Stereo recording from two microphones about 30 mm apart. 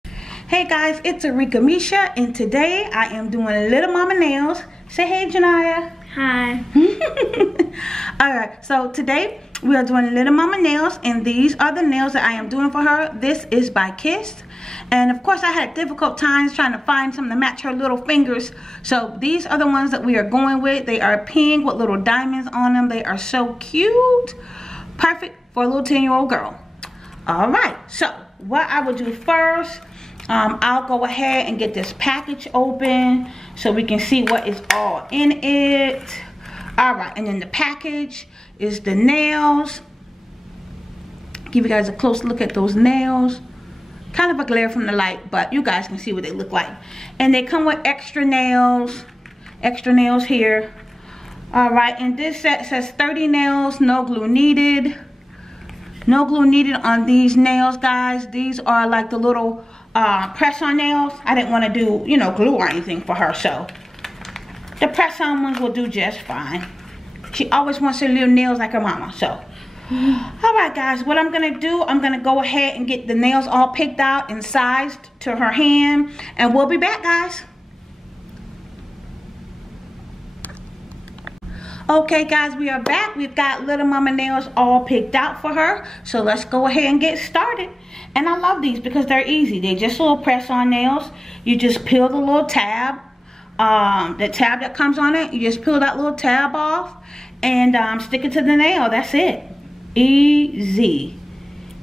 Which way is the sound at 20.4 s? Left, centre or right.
Left.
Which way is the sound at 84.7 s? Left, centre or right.
Centre.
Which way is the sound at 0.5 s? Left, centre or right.
Left.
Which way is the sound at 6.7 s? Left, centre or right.
Left.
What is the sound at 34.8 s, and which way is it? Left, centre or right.
Speech, centre.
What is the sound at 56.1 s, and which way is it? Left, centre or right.
A woman's voice, left.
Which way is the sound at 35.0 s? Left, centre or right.
Centre.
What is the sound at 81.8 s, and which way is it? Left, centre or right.
Speech, left.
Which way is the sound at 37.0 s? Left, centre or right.
Left.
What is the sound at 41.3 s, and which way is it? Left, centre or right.
Speech, left.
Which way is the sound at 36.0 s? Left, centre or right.
Centre.